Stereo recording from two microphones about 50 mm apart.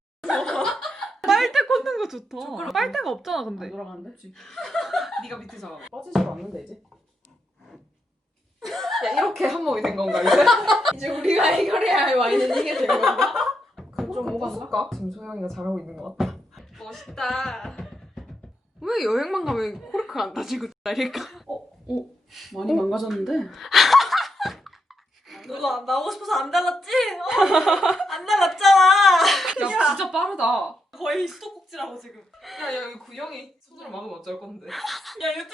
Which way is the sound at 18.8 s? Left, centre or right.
Centre.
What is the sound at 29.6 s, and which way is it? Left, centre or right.
A woman's voice, centre.